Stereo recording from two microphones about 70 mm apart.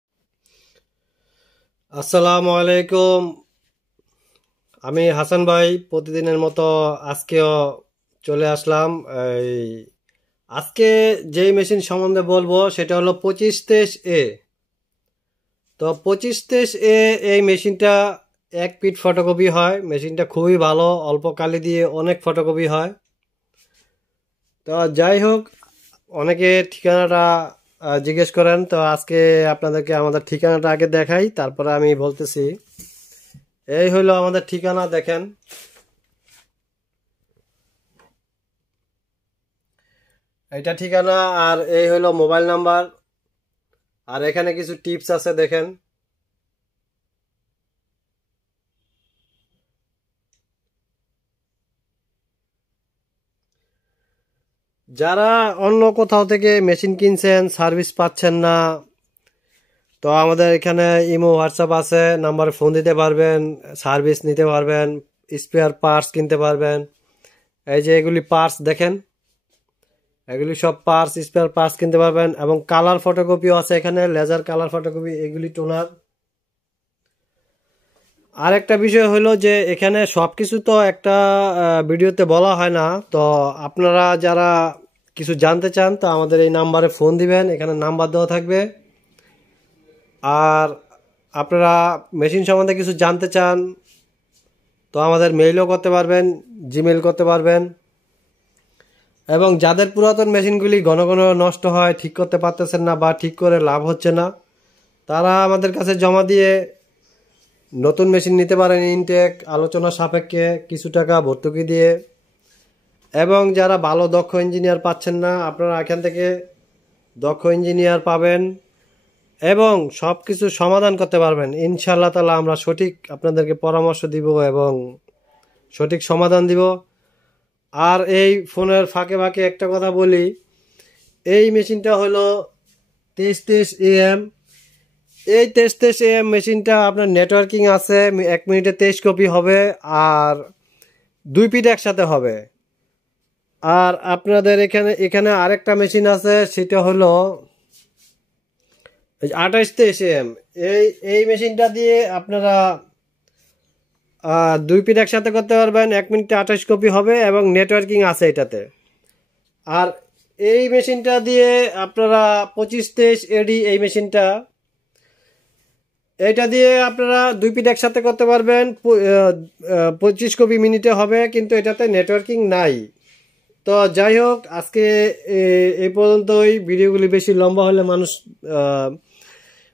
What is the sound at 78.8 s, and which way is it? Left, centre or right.
A man's voice, centre.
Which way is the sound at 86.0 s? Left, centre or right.
Left.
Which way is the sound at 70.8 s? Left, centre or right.
Centre.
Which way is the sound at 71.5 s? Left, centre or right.
Left.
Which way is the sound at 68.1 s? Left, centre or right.
Centre.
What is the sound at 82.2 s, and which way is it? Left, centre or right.
Speech, centre.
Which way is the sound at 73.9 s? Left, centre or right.
Centre.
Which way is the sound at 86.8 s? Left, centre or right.
Left.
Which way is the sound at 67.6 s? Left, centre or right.
Left.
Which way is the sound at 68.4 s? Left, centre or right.
Centre.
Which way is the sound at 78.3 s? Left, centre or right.
Left.